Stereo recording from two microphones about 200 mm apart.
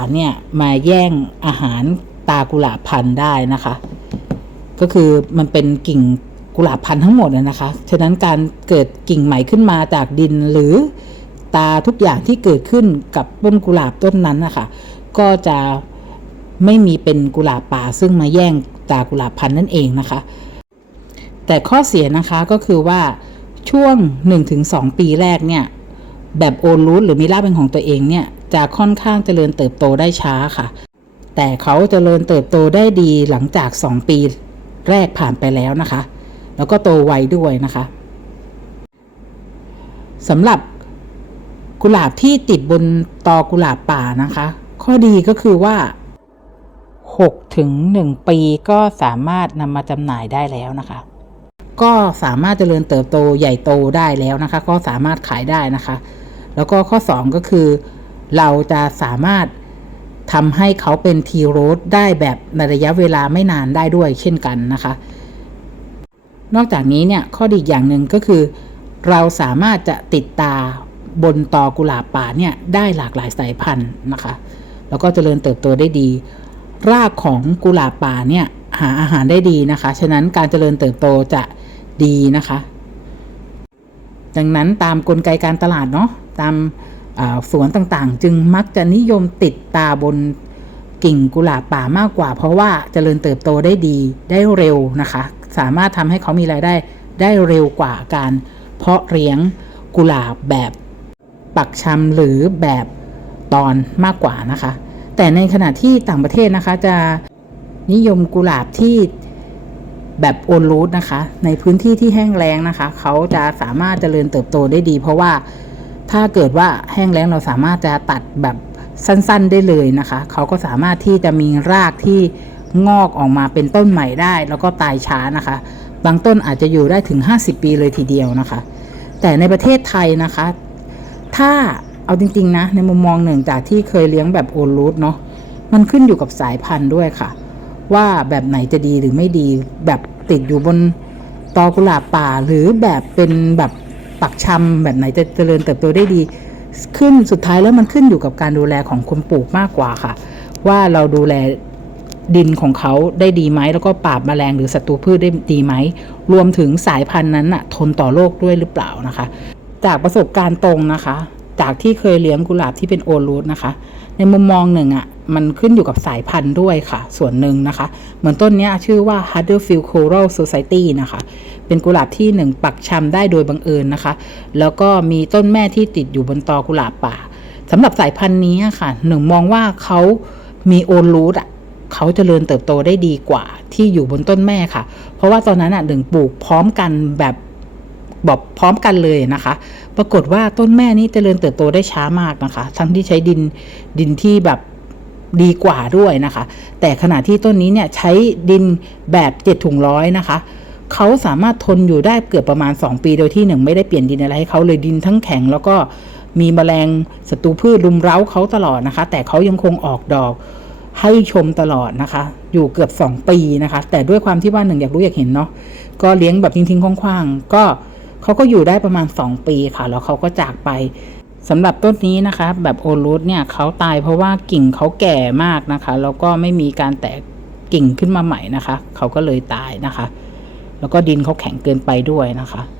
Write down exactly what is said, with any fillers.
เนี่ยมาแย่งอาหารตากุหลาบพันธุ์ได้นะคะก็คือมันเป็นกิ่งกุหลาบพันธุ์ทั้งหมดนะคะฉะนั้นการเกิดกิ่งใหม่ขึ้นมาจากดินหรือตาทุกอย่างที่เกิดขึ้นกับต้นกุหลาบต้นนั้นนะคะก็จะไม่มีเป็นกุหลาบป่าซึ่งมาแย่งตากุหลาบพันธุ์นั่นเองนะคะแต่ข้อเสียนะคะก็คือว่าช่วง หนึ่งถึงสอง ปีแรกเนี่ยแบบโอนรูทหรือมีรากเป็นของตัวเองเนี่ยจะค่อนข้างเจริญเติบโตได้ช้าค่ะแต่เขาเจริญเติบโตได้ดีหลังจากสองปีแรกผ่านไปแล้วนะคะแล้วก็โตไวด้วยนะคะสำหรับกุหลาบที่ติดบนตอกุหลาบป่านะคะข้อดีก็คือว่าหกถึงหนึ่งปีก็สามารถนำมาจำหน่ายได้แล้วนะคะก็สามารถเจริญเติบโตใหญ่โตได้แล้วนะคะก็สามารถขายได้นะคะแล้วก็ข้อสองก็คือเราจะสามารถทำให้เขาเป็นทีโรสได้แบบในระยะเวลาไม่นานได้ด้วยเช่นกันนะคะนอกจากนี้เนี่ยข้อดีอย่างหนึ่งก็คือเราสามารถจะติดตาบนตอกุหลาบป่าเนี่ยได้หลากหลายสายพันธุ์นะคะแล้วก็เจริญเติบโตได้ดีรากของกุหลาบป่าเนี่ยหาอาหารได้ดีนะคะฉะนั้นการเจริญเติบโตจะดีนะคะดังนั้นตามกลไกการตลาดเนาะตามสวนต่างๆจึงมักจะนิยมติดตาบนกิ่งกุหลาบป่ามากกว่าเพราะว่าเจริญเติบโตได้ดีได้เร็วนะคะสามารถทำให้เขามีรายได้ได้เร็วกว่าการเพาะเลี้ยงกุหลาบแบบปักชำหรือแบบตอนมากกว่านะคะแต่ในขณะที่ต่างประเทศนะคะจะนิยมกุหลาบที่แบบโอนรูทนะคะในพื้นที่ที่แห้งแล้งนะคะเขาจะสามารถเจริญเติบโตได้ดีเพราะว่าถ้าเกิดว่าแห้งแล้งเราสามารถจะตัดแบบสั้นๆได้เลยนะคะเขาก็สามารถที่จะมีรากที่งอกออกมาเป็นต้นใหม่ได้แล้วก็ตายช้านะคะบางต้นอาจจะอยู่ได้ถึงห้าสิบปีเลยทีเดียวนะคะแต่ในประเทศไทยนะคะถ้าเอาจริงๆนะในมุมมองหนึ่งจากที่เคยเลี้ยงแบบโอนรูทเนาะมันขึ้นอยู่กับสายพันธุ์ด้วยค่ะว่าแบบไหนจะดีหรือไม่ดีแบบติดอยู่บนตอกุหลาบป่าหรือแบบเป็นแบบปักชำแบบไหนจะเจริญเติบโตได้ดีขึ้นสุดท้ายแล้วมันขึ้นอยู่กับการดูแลของคนปลูกมากกว่าค่ะว่าเราดูแลดินของเขาได้ดีไหมแล้วก็ปราบแมลงหรือศัตรูพืชได้ดีไหมรวมถึงสายพันธุ์นั้นอะทนต่อโรคด้วยหรือเปล่านะคะจากประสบการณ์ตรงนะคะจากที่เคยเลี้ยงกุหลาบที่เป็นโอนรูทนะคะในมุมมองหนึ่งอ่ะมันขึ้นอยู่กับสายพันธุ์ด้วยค่ะส่วนหนึ่งนะคะเหมือนต้นนี้ชื่อว่า Huddersfield Coral Society นะคะเป็นกุหลาบที่หนึ่งปักชำได้โดยบังเอิญนะคะแล้วก็มีต้นแม่ที่ติดอยู่บนตอกุหลาบป่าสำหรับสายพันธุ์นี้ค่ะหนึ่งมองว่าเขามีโอนรูทอ่ะเขาเจริญเติบโตได้ดีกว่าที่อยู่บนต้นแม่ค่ะเพราะว่าตอนนั้นอ่ะหนึ่งปลูกพร้อมกันแบบบอกพร้อมกันเลยนะคะปรากฏว่าต้นแม่นี้เจริญเติบโตได้ช้ามากนะคะทั้งที่ใช้ดินดินที่แบบดีกว่าด้วยนะคะแต่ขณะที่ต้นนี้เนี่ยใช้ดินแบบเจ็ดถุงร้อยนะคะเขาสามารถทนอยู่ได้เกือบประมาณสองปีโดยที่หนึ่งไม่ได้เปลี่ยนดินอะไรให้เขาเลยดินทั้งแข็งแล้วก็มีแมลงศัตรูพืชรุมเร้าเขาตลอดนะคะแต่เขายังคงออกดอกให้ชมตลอดนะคะอยู่เกือบสองปีนะคะแต่ด้วยความที่ว่าหนึ่งอยากรู้อยากเห็นเนาะก็เลี้ยงแบบทิ้งๆคว่างๆก็เขาก็อยู่ได้ประมาณสองปีค่ะแล้วเขาก็จากไปสำหรับต้นนี้นะคะแบบโอนรูทเนี่ยเขาตายเพราะว่ากิ่งเขาแก่มากนะคะแล้วก็ไม่มีการแตกกิ่งขึ้นมาใหม่นะคะเขาก็เลยตายนะคะแล้วก็ดินเขาแข็งเกินไปด้วยนะคะ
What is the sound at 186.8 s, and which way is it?
A woman's voice, 5° right (ahead or behind).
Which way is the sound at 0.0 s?
25° right (ahead or behind).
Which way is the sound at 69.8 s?
20° right (ahead or behind).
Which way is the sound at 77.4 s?
10° right (ahead or behind).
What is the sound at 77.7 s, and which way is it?
Speech, 25° right (ahead or behind).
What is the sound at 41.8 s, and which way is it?
A man's voice, 25° right (ahead or behind).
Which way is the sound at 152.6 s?
5° right (ahead or behind).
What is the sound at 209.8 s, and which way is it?
Speech, 10° right (ahead or behind).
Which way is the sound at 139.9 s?
15° right (ahead or behind).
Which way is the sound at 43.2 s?
20° right (ahead or behind).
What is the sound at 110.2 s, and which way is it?
Speech, 15° right (ahead or behind).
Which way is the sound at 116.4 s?
20° right (ahead or behind).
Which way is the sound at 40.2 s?
20° right (ahead or behind).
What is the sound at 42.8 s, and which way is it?
Speech, 10° right (ahead or behind).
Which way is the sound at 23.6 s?
20° right (ahead or behind).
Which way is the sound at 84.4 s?
15° right (ahead or behind).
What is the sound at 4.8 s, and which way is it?
Speech, 20° right (ahead or behind).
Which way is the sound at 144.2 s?
15° right (ahead or behind).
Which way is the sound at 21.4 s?
25° right (ahead or behind).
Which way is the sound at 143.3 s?
Centre (ahead or behind).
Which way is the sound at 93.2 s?
15° right (ahead or behind).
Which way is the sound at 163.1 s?
10° right (ahead or behind).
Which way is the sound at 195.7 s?
5° right (ahead or behind).